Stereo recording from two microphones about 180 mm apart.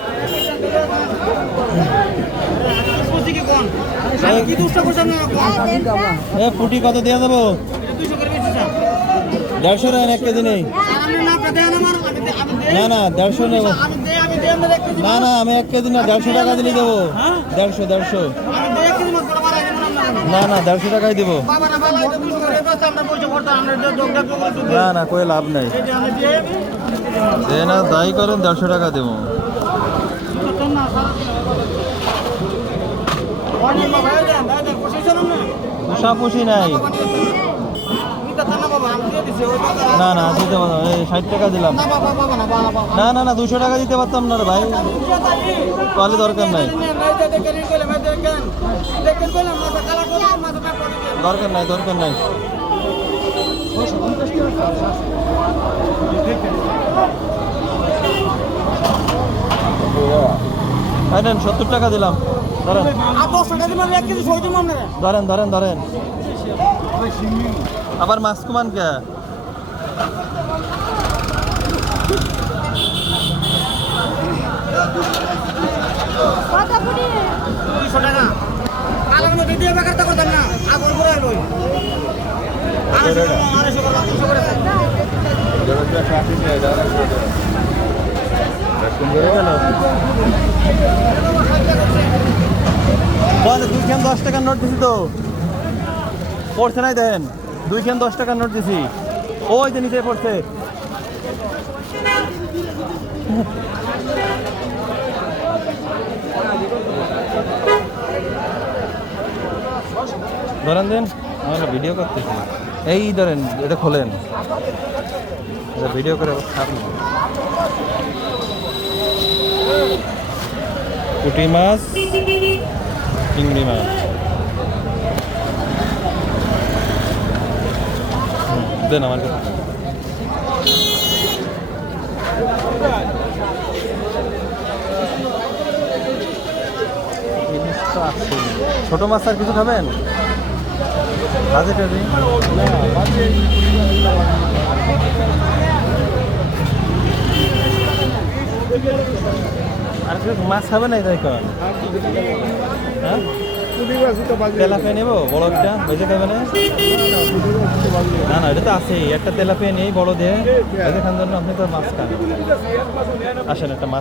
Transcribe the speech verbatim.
ফুটি কত দেওয়া যাবো? দেড়শো টাকা এক কেজি নেই। না না দেড়শো নেব না না আমি এক কেজি না দেড়শো টাকা দিলে দেবো। দেড়শো দেড়শো না না দেড়শো টাকাই দেবো। না না কই লাভ নাই, না তাই করেন দেড়শো টাকা দেবো। পোষাপুষি নাই। না না দিতে পারতাম, ষাট টাকা দিলাম। না না না দুশো টাকা দিতে পারতাম না রে ভাই, তাহলে দরকার নাই দরকার নাই দরকার নাই। ধরেন সত্তর টাকা দিলাম। ধরেন ধরেন ধরেন ধরেন আবার মাছ কুমান কে দুইখান দশ টাকার নোট দিছি তো পড়ছে নাই দেখেন, দুইখান দশ টাকার নোট দিছি ওই যে নিচে পড়ছে। ধরেন দেন আমরা ভিডিও করতেছি, এই ধরেন এটা খোলেন ভিডিও করে পুঁটি মাছ চিংড়ি মাছ দেন আমার কাছে। ছোট মাছ আর কিছু খাবেন? ভাজি টাজি আর কিছু মাছ খাবে না? তাই কর হ্যাঁ তেলাপিয়া নেবো বড় একটা ভেজে খাবে না? না না এটা তো আছেই, একটা তেলাপিয়া নেই বড় দিয়ে ভেজে খান জন্য। আপনি তো মাছ খান, আসেন একটা মাছ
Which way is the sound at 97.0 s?
10° left (ahead or behind).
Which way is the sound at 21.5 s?
55° left (ahead or behind).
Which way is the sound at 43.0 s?
5° left (ahead or behind).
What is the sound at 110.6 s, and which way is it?
Speech, 35° left (ahead or behind).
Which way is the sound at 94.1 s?
15° left (ahead or behind).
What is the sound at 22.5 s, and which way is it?
Chatter, 50° left (ahead or behind).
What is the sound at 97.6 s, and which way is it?
Speech, 25° left (ahead or behind).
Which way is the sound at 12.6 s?
35° left (ahead or behind).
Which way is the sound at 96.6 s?
30° left (ahead or behind).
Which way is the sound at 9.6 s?
35° left (ahead or behind).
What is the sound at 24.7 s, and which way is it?
Speech, 10° left (ahead or behind).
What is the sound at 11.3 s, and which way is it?
Speech, 55° left (ahead or behind).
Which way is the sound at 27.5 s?
Centre (ahead or behind).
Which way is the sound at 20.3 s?
35° left (ahead or behind).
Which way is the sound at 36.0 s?
5° left (ahead or behind).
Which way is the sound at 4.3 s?
45° left (ahead or behind).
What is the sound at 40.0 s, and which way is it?
Speech, centre (ahead or behind).